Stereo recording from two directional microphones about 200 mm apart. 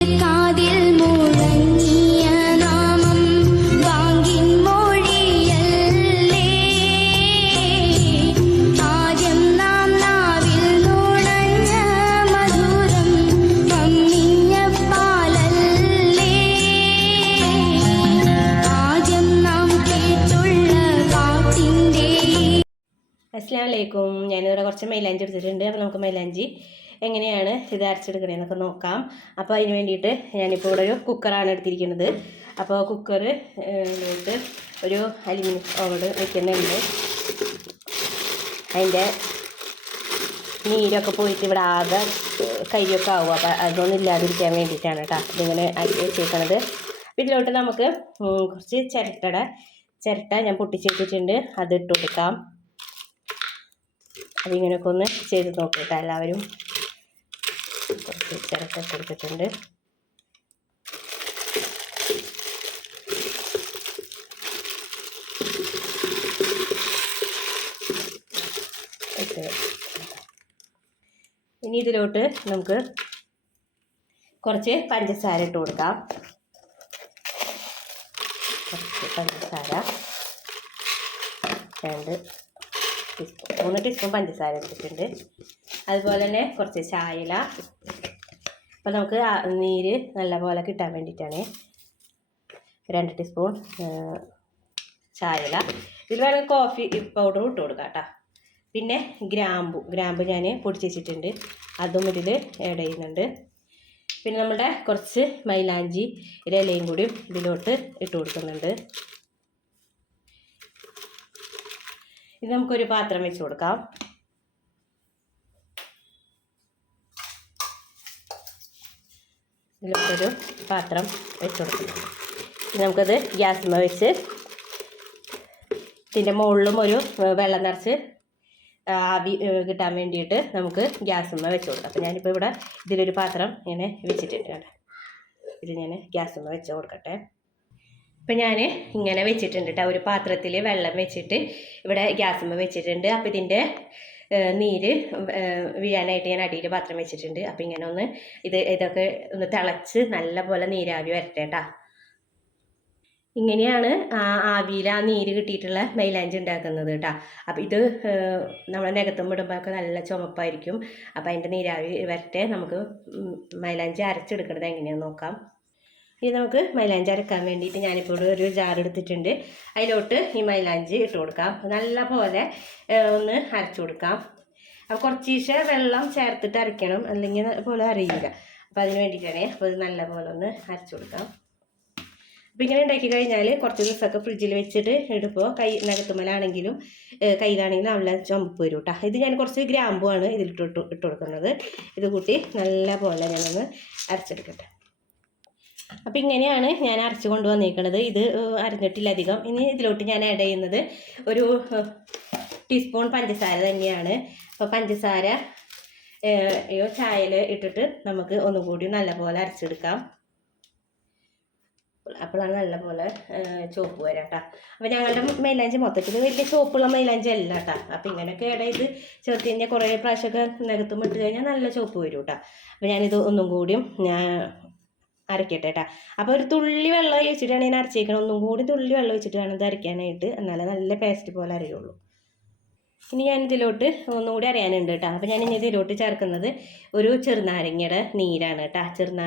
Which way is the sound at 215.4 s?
40° left (ahead or behind).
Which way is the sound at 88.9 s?
15° left (ahead or behind).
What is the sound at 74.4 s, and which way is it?
Speech, 30° left (ahead or behind).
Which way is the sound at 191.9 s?
40° left (ahead or behind).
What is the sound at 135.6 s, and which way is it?
Speech, 15° left (ahead or behind).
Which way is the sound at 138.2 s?
5° left (ahead or behind).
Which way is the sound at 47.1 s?
20° left (ahead or behind).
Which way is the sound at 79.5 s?
15° left (ahead or behind).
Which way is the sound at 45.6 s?
20° left (ahead or behind).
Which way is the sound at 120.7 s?
20° left (ahead or behind).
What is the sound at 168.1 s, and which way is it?
Speech, 45° left (ahead or behind).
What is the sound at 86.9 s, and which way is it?
Speech, 25° left (ahead or behind).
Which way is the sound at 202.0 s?
35° left (ahead or behind).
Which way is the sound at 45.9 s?
Centre (ahead or behind).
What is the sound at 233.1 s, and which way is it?
A woman's voice, 30° left (ahead or behind).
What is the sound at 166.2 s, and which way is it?
A woman's voice, 30° left (ahead or behind).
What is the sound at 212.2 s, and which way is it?
A woman's voice, 45° left (ahead or behind).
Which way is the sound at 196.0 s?
30° left (ahead or behind).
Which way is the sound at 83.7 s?
15° left (ahead or behind).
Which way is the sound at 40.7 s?
10° left (ahead or behind).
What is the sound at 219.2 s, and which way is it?
A woman's voice, 45° left (ahead or behind).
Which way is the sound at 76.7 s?
35° left (ahead or behind).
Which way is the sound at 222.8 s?
30° left (ahead or behind).